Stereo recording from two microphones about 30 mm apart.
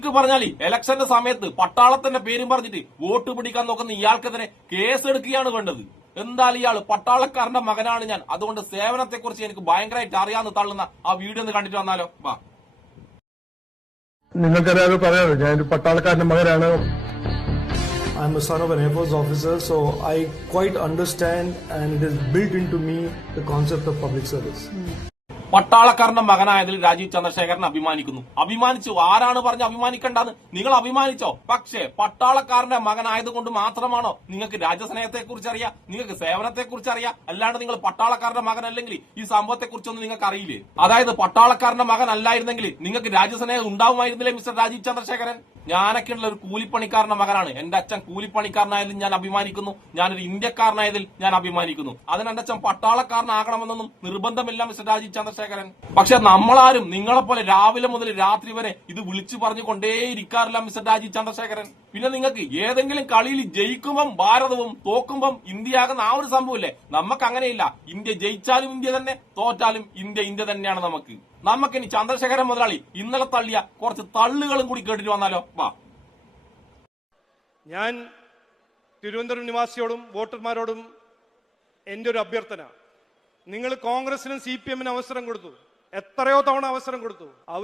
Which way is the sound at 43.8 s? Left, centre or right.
Left.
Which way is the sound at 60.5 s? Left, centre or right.
Left.